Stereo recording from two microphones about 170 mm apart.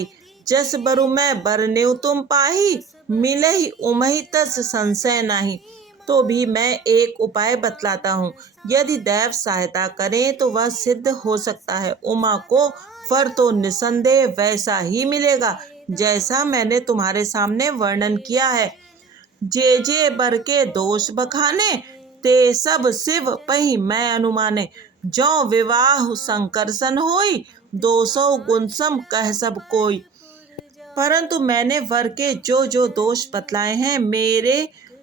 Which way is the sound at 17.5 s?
20° right (ahead or behind).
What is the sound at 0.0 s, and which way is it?
A woman's voice, 20° right (ahead or behind).